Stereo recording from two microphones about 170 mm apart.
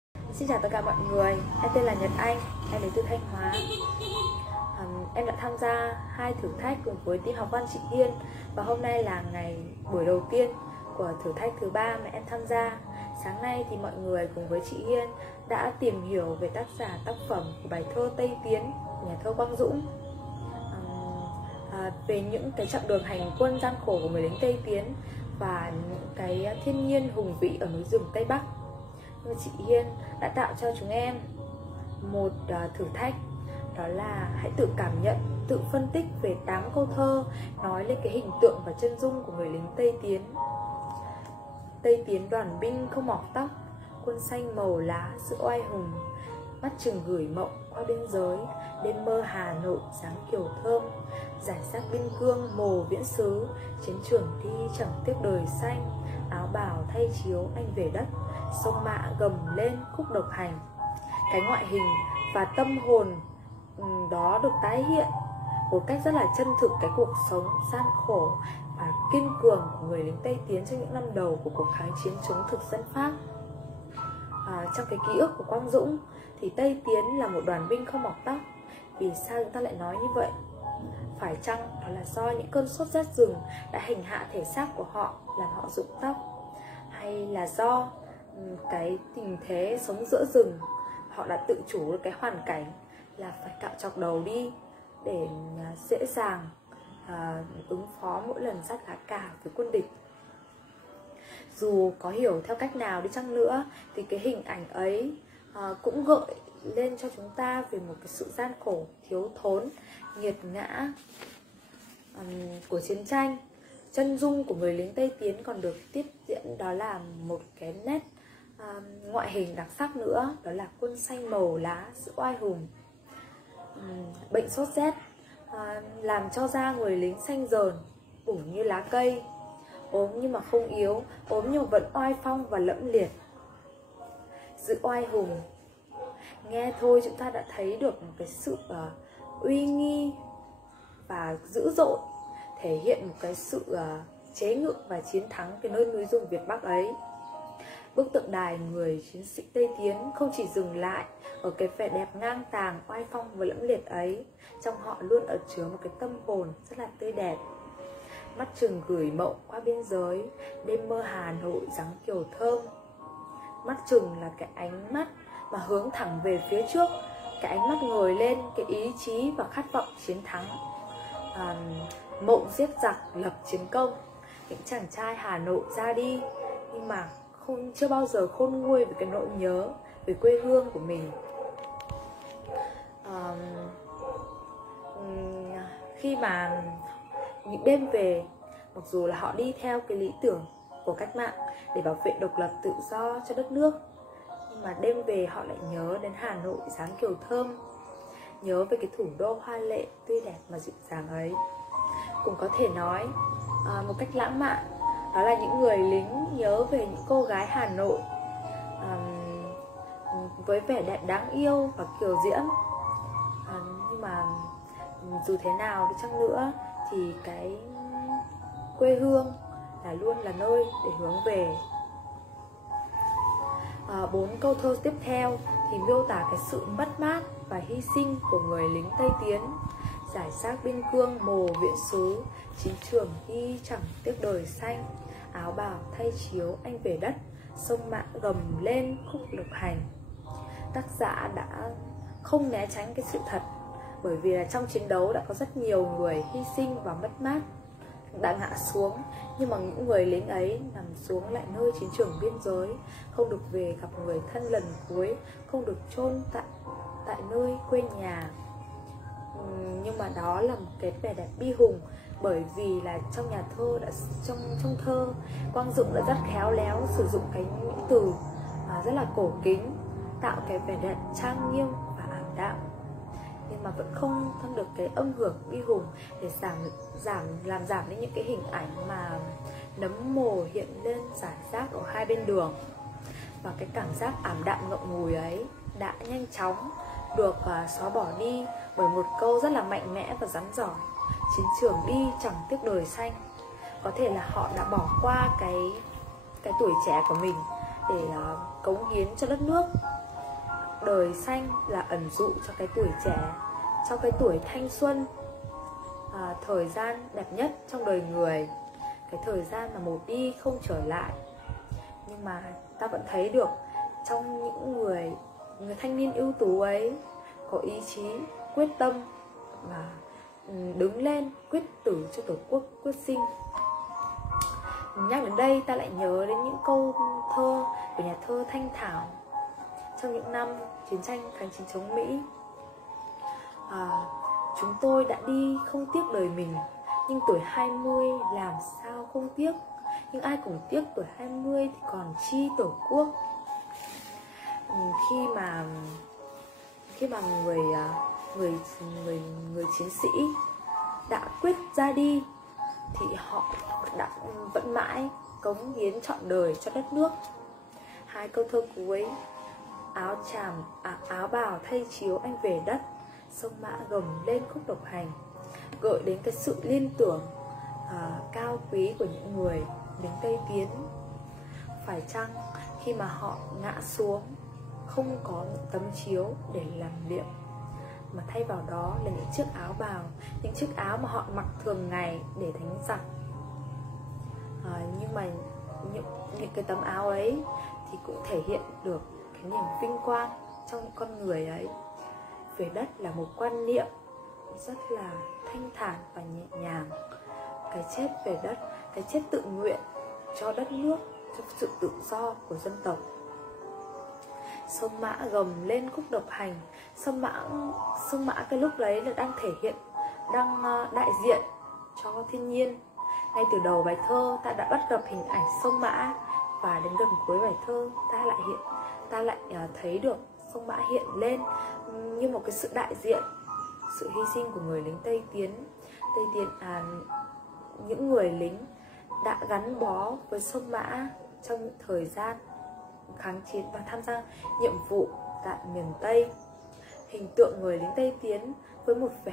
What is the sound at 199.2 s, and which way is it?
A woman's voice, 5° right (ahead or behind).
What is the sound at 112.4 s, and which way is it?
A woman's voice, 5° right (ahead or behind).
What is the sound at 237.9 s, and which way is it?
A woman's voice, 5° right (ahead or behind).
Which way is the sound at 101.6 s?
5° right (ahead or behind).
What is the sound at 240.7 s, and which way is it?
A woman's voice, centre (ahead or behind).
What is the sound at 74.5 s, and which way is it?
A woman's voice, 5° right (ahead or behind).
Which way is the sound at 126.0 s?
5° right (ahead or behind).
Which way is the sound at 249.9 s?
Centre (ahead or behind).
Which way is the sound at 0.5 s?
5° right (ahead or behind).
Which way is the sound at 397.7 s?
Centre (ahead or behind).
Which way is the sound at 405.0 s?
Centre (ahead or behind).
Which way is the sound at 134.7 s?
Centre (ahead or behind).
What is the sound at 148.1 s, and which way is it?
Speech, 5° right (ahead or behind).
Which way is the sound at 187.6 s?
Centre (ahead or behind).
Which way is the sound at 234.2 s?
Centre (ahead or behind).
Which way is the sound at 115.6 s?
Centre (ahead or behind).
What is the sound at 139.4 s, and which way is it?
Speech, centre (ahead or behind).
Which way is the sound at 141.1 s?
Centre (ahead or behind).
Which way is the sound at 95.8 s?
Centre (ahead or behind).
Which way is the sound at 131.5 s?
Centre (ahead or behind).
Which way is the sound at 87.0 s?
5° right (ahead or behind).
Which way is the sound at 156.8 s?
5° right (ahead or behind).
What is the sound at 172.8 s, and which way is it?
A woman's voice, 5° right (ahead or behind).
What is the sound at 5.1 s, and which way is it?
A woman's voice, 5° right (ahead or behind).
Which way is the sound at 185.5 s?
Centre (ahead or behind).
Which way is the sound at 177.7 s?
5° right (ahead or behind).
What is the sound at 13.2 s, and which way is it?
Speech, 5° right (ahead or behind).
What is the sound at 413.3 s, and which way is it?
A woman's voice, 5° right (ahead or behind).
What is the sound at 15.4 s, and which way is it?
A woman's voice, 5° right (ahead or behind).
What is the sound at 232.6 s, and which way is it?
A woman's voice, 5° right (ahead or behind).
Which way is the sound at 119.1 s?
Centre (ahead or behind).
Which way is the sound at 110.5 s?
5° right (ahead or behind).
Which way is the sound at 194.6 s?
5° right (ahead or behind).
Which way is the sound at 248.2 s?
Centre (ahead or behind).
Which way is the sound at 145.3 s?
5° right (ahead or behind).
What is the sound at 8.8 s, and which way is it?
A woman's voice, 5° right (ahead or behind).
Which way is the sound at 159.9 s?
Centre (ahead or behind).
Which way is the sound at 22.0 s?
5° right (ahead or behind).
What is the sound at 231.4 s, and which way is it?
Speech, 25° right (ahead or behind).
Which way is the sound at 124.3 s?
Centre (ahead or behind).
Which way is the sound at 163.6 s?
5° right (ahead or behind).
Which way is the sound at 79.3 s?
5° right (ahead or behind).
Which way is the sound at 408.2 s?
Centre (ahead or behind).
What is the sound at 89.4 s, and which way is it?
A woman's voice, centre (ahead or behind).